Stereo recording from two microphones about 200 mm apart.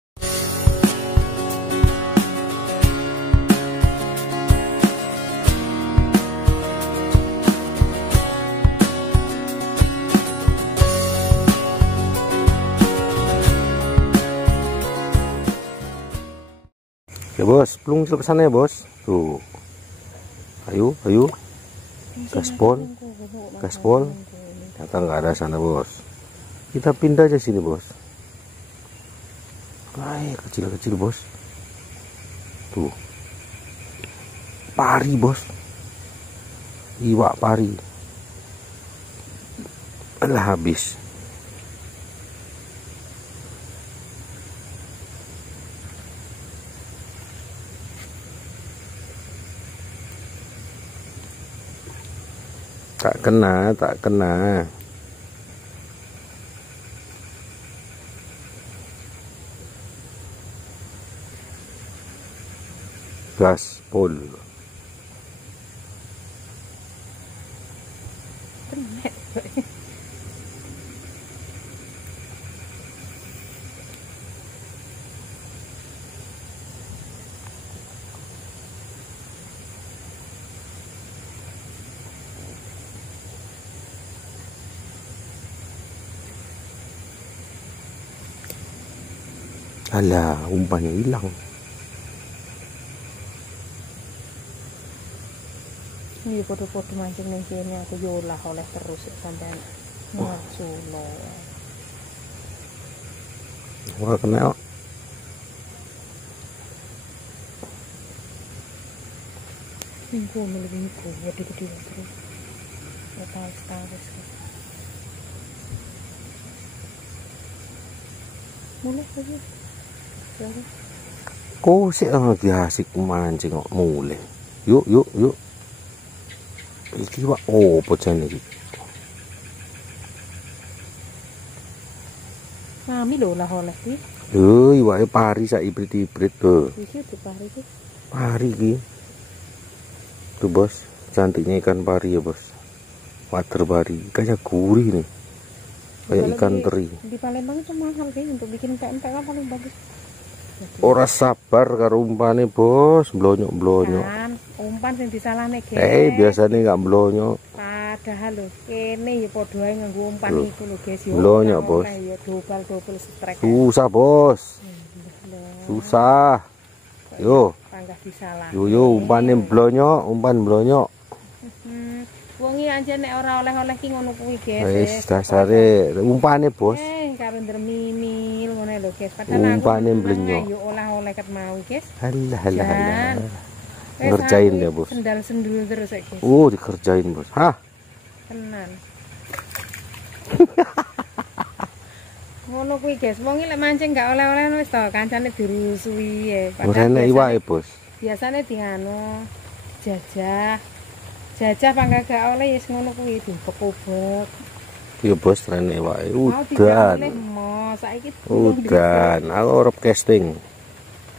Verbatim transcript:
Ya bos, pelungsil ke sana ya bos. Tuh. Ayo, ayo. Gaspol. Gaspol. Ternyata nggak ada sana bos. Kita pindah aja sini bos. Ay, kecil-kecil bos. Tuh. Pari bos. Iwak pari. Alah habis. Tak kena, tak kena. Gaspol. Alah, umpannya hilang. Ini foto-foto mancing nih sini aku jolah oleh terus sampai ngasulo. Wah, kena. Minggu milih minggu, gede-gede terus. Tahu-tahu. Mulai lagi. Kok sih lagi asik mancing kok mulai. Yuk yuk yuk. Iki wak oh pocane iki. Kami lho lah oleh iki. Lho iwake pari sak ibrit-ibrit tuh. Iki tuh pari iki. Pari iki. Tuh bos, cantiknya ikan pari ya bos. Water pari, kayak gurih nih. Kayak ikan di, teri. Di Palembang itu mahal sih untuk bikin pempek kan paling bagus. Ora sabar karo umpane bos, blonyok-blonyok. Kan umpan sing disalahne ge. Eh, biasane enggak blonyok. Padahal lho, kene ya padha ae nganggo umpan iku lho, guys. Blonyok, bos. Ya dobal-dobal strek. Susah, bos. Hmm, susah. Yo. Panggah disalah. Yo yo umpane blonyok, umpan blonyok. Heeh. Wong iki anjene nek ora oleh-oleh ki ngono kuwi, guys. Wis dasare umpane, bos. Eh, karo ndremimil ngono lho, guys. Padahal umpane blenyok. Yo olah-oleh ket mau, guys. Halah halah halah. Ngerjain ya, bos. Sendal-sendul terus, guys. Oh, dikerjain, bos. Hah? Tenan. Ngono kuwi, guys. Wong iki lek mancing gak oleh-oleh wis to, kancane dirusui ya. Padahal iwake, bos. Biasane dianu jajah. Jajah pangga gak oleh wis ngono kuwi dibek-bek. Iya bos, rene wae udan. Udan. Aku arep casting.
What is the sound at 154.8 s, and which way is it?
Speech, 60° left (ahead or behind).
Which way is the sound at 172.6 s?
50° left (ahead or behind).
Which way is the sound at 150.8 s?
10° left (ahead or behind).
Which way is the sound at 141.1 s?
10° left (ahead or behind).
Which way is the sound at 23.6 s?
15° left (ahead or behind).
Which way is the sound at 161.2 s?
10° left (ahead or behind).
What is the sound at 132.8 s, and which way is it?
Speech, 60° left (ahead or behind).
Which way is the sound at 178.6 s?
60° left (ahead or behind).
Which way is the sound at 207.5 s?
55° left (ahead or behind).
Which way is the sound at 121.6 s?
10° left (ahead or behind).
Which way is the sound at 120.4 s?
55° left (ahead or behind).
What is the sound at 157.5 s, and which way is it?
Speech, 60° left (ahead or behind).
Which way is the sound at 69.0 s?
60° left (ahead or behind).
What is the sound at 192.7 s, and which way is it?
Speech, 50° left (ahead or behind).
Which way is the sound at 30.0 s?
10° left (ahead or behind).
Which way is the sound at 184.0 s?
10° left (ahead or behind).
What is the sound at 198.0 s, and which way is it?
Speech, 55° left (ahead or behind).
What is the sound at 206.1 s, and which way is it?
Speech, 15° right (ahead or behind).